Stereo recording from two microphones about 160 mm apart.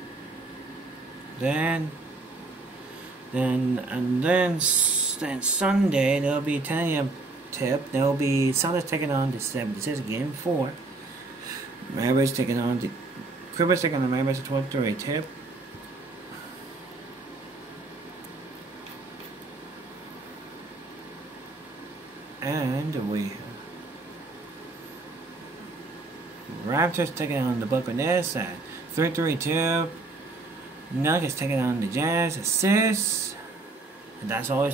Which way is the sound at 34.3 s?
15° right (ahead or behind).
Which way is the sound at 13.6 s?
20° right (ahead or behind).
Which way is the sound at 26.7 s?
15° right (ahead or behind).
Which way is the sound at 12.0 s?
20° right (ahead or behind).